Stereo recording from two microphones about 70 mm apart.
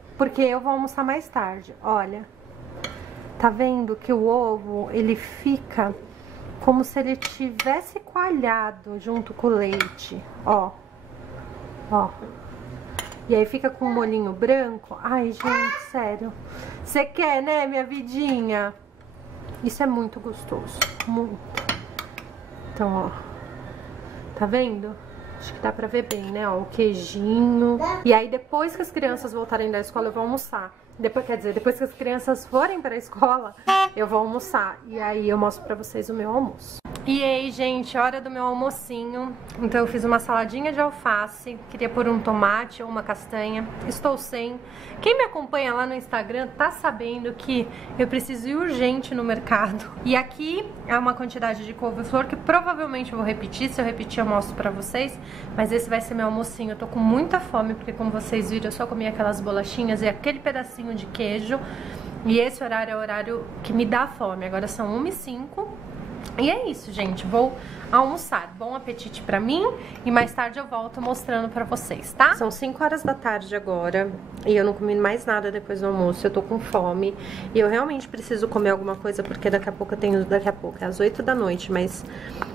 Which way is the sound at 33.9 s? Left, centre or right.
Right.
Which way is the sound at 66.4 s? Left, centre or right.
Centre.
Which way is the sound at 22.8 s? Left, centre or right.
Right.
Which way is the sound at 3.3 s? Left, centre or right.
Right.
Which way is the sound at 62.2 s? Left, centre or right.
Centre.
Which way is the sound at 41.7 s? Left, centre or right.
Centre.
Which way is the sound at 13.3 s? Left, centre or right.
Right.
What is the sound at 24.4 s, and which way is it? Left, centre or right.
A woman's voice, right.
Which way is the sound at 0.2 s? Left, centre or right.
Right.